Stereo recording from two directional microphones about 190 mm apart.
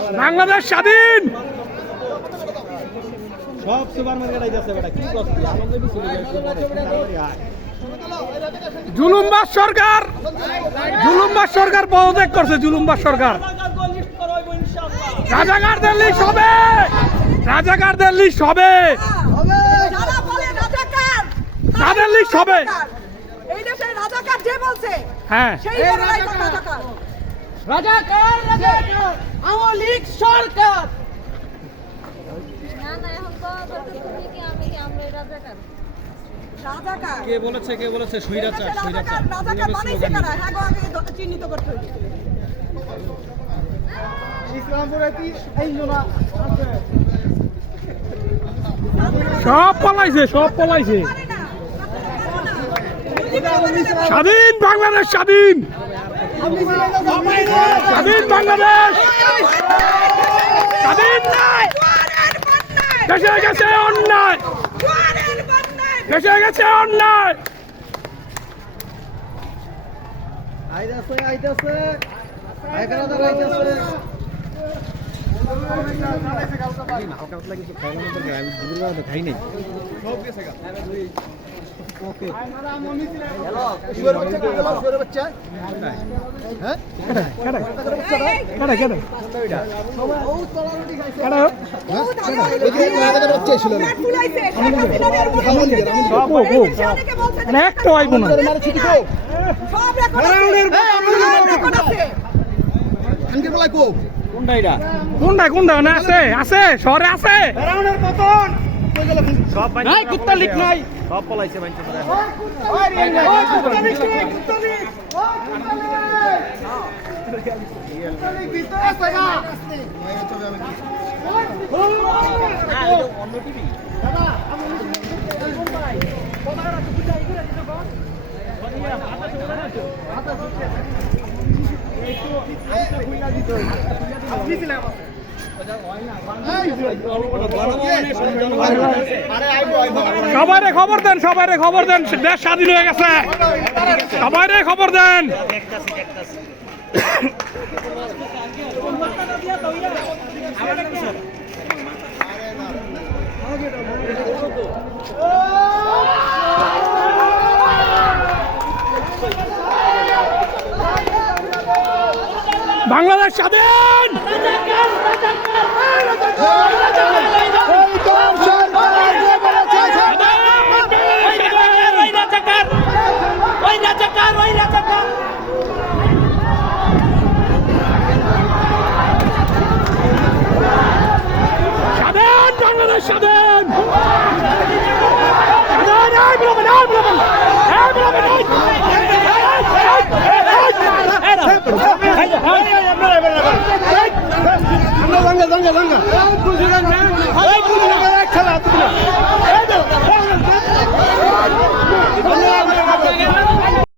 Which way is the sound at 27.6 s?
25° left (ahead or behind).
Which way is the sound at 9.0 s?
10° left (ahead or behind).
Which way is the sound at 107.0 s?
10° left (ahead or behind).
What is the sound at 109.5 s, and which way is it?
Speech, 10° right (ahead or behind).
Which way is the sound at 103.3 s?
65° right (ahead or behind).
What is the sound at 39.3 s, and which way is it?
Speech, 5° left (ahead or behind).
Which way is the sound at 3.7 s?
45° right (ahead or behind).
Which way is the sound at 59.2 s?
50° right (ahead or behind).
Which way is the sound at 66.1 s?
15° left (ahead or behind).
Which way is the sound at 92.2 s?
80° left.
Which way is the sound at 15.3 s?
5° left (ahead or behind).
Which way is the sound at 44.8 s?
55° left (ahead or behind).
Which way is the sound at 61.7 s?
55° right (ahead or behind).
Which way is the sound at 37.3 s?
65° right (ahead or behind).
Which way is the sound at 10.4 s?
60° left (ahead or behind).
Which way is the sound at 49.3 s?
10° left (ahead or behind).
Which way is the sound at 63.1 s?
15° left (ahead or behind).